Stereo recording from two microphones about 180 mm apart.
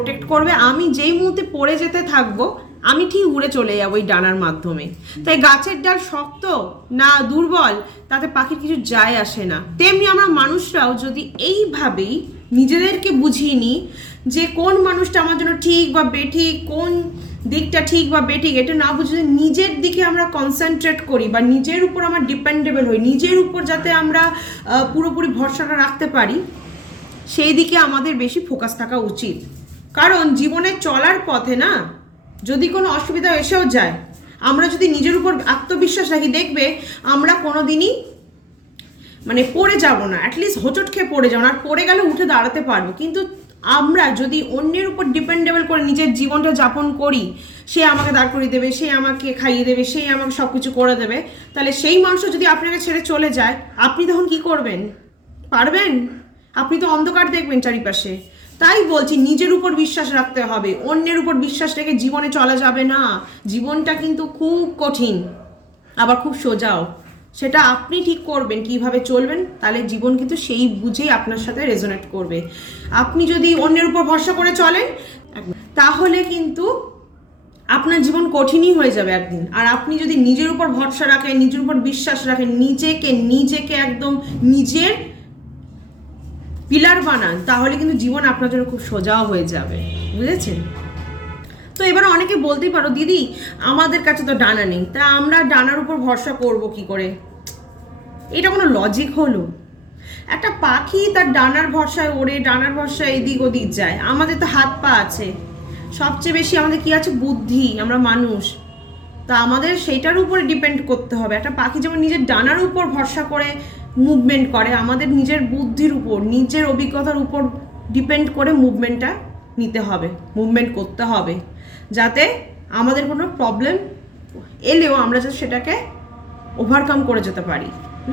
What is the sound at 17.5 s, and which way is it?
A woman's voice, 20° left (ahead or behind).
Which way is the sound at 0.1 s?
20° left (ahead or behind).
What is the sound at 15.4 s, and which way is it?
A woman's voice, 20° left (ahead or behind).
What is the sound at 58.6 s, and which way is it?
A woman's voice, 20° left (ahead or behind).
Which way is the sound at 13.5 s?
45° right (ahead or behind).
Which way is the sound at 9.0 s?
20° left (ahead or behind).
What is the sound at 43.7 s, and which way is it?
A woman's voice, 20° left (ahead or behind).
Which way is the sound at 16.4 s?
60° right (ahead or behind).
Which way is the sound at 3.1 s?
20° left (ahead or behind).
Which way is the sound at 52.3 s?
20° left (ahead or behind).